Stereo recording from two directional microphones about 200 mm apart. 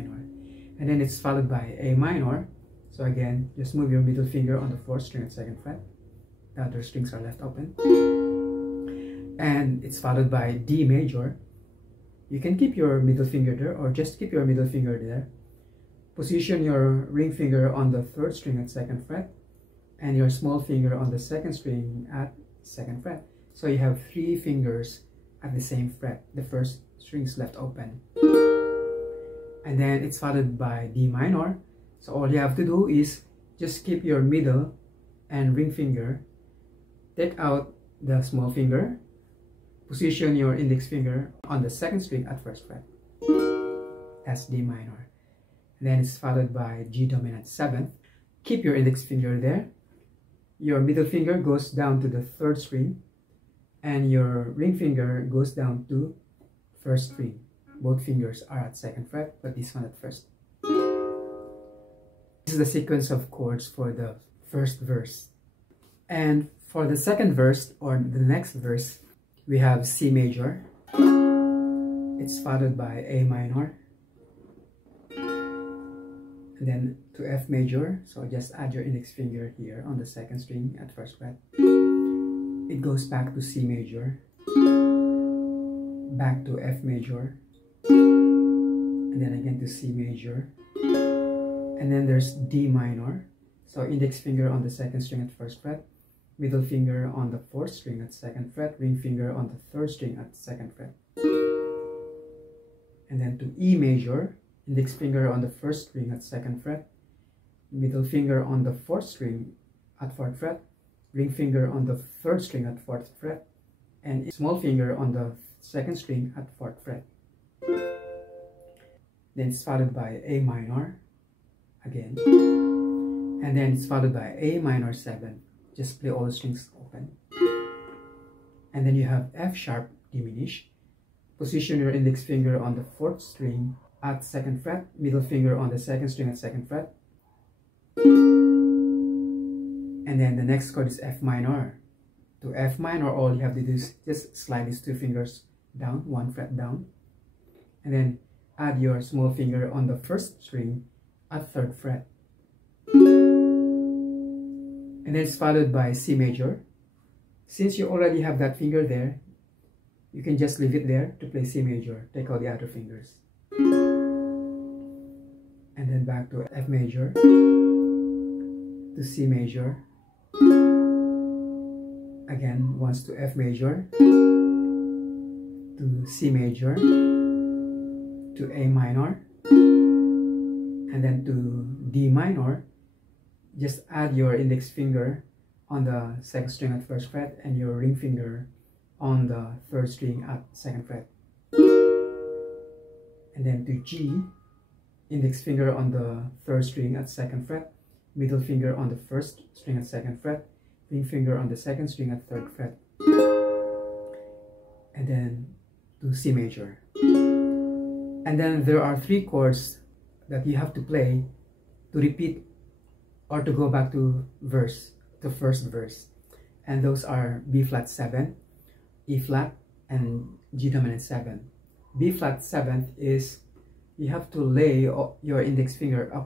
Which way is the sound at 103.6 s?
10° left (ahead or behind).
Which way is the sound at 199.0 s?
10° left (ahead or behind).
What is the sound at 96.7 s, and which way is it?
Speech, 5° left (ahead or behind).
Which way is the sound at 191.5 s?
15° left (ahead or behind).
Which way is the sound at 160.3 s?
10° left (ahead or behind).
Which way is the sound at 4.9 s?
5° left (ahead or behind).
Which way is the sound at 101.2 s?
15° left (ahead or behind).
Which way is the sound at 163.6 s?
15° left (ahead or behind).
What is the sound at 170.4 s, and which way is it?
Music, 15° left (ahead or behind).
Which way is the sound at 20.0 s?
10° left (ahead or behind).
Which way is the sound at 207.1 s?
15° left (ahead or behind).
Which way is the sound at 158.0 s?
5° left (ahead or behind).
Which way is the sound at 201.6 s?
10° left (ahead or behind).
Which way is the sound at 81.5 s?
15° left (ahead or behind).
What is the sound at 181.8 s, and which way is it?
Speech, 10° left (ahead or behind).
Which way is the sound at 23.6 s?
5° left (ahead or behind).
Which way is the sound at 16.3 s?
5° left (ahead or behind).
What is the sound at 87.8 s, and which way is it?
Music, 15° left (ahead or behind).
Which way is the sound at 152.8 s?
10° left (ahead or behind).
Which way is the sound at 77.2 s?
10° left (ahead or behind).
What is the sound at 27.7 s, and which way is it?
Music, 10° left (ahead or behind).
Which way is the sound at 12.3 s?
10° left (ahead or behind).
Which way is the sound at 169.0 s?
10° left (ahead or behind).